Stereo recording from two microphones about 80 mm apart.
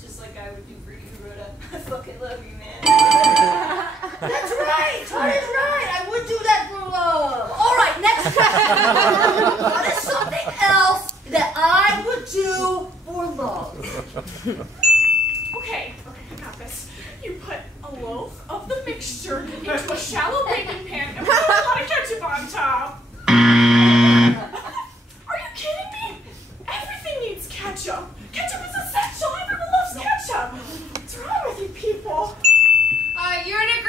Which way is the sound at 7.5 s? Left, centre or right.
Centre.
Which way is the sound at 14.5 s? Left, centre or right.
Left.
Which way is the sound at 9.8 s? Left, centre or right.
Centre.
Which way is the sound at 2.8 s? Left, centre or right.
Centre.